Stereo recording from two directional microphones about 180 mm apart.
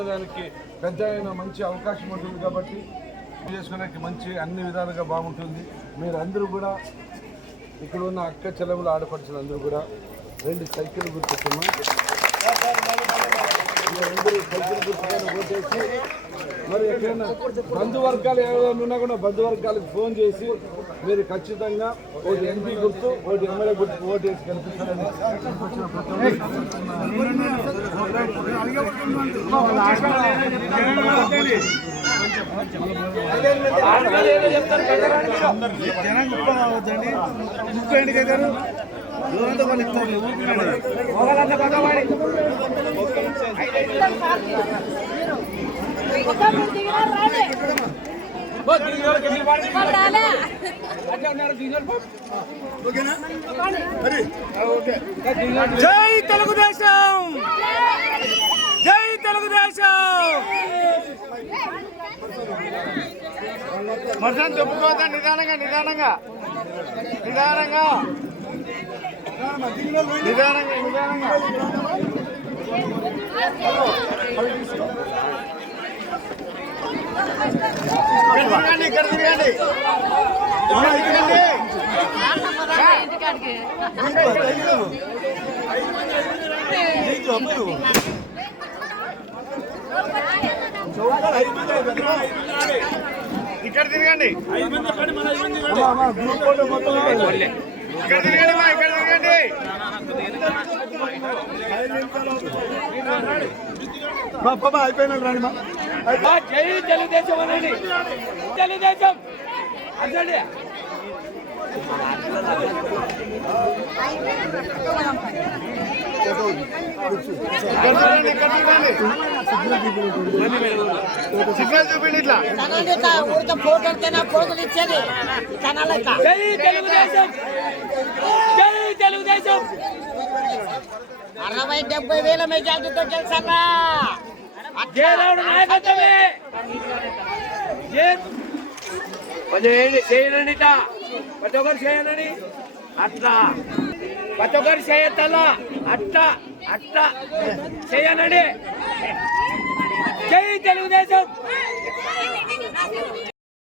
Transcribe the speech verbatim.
దానికి పెద్ద అయిన మంచి అవకాశం ఉంటుంది కాబట్టి చేసుకోవడానికి మంచి అన్ని విధాలుగా బాగుంటుంది. మీరు అందరూ కూడా ఇక్కడ ఉన్న అక్క చెల్లెములు ఆడపడుచులు అందరూ కూడా రెండు సైకిల్ గుర్తున్నా రెండు సైకిల్ గుర్తుగా ఓటేసి మరి ఎక్కడైనా బంధువర్గాలు ఏమైనా ఉన్నా కూడా బంధువర్గాలకు ఫోన్ చేసి మీరు ఖచ్చితంగా ఒకటి ఎంపీ గుర్తు ఒకటి ఎమ్మెల్యే గుర్తు ఓటు వేసి కనిపిస్తారని జై తెలుగుదేశం, జై తెలుగుదేశం. మర్సన్ చెప్పుకోవద్దా, నిదానంగా నిదానంగా నిదానంగా నిదానంగా నిదానంగా ఇక్కడ తిరగండి ఇక్కడ తిరగండి ఇక్కడ తిరగండి మా ఇక్కడ తిరగండి మా పాప అయిపోయినా రండి మా జై తెలుగుదేశం అనండి. తెలుగుదేశం అంటే సిగ్నల్ చూపిండి ఇట్లా ఫోటోలు ఇచ్చేది. జై తెలుగుదేశం, జై తెలుగుదేశం. అరవై డెబ్బై వేల మెజార్టీతో గెలిచారా జయరావుడు నాయకత్వమే. చేయనండి ప్రతి ఒక్కరు చేయనండి అట్లా ప్రతి ఒక్కరు చేయత్తలా అట్లా అట్లా చేయనండి. జై తెలుగుదేశం.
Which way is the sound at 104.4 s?
10° left (ahead or behind).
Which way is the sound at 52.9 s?
55° right (ahead or behind).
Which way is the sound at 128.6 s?
35° left (ahead or behind).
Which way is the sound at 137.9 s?
40° left (ahead or behind).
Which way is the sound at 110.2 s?
35° left (ahead or behind).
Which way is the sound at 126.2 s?
35° left (ahead or behind).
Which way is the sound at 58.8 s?
15° left (ahead or behind).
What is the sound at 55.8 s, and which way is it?
Speech, 20° left (ahead or behind).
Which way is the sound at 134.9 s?
40° left (ahead or behind).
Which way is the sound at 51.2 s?
50° left (ahead or behind).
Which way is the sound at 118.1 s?
40° right (ahead or behind).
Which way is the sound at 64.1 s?
30° right (ahead or behind).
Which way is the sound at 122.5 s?
25° left (ahead or behind).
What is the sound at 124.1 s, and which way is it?
Speech, 5° left (ahead or behind).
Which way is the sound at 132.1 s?
5° right (ahead or behind).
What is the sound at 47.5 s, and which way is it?
Speech, 90° right.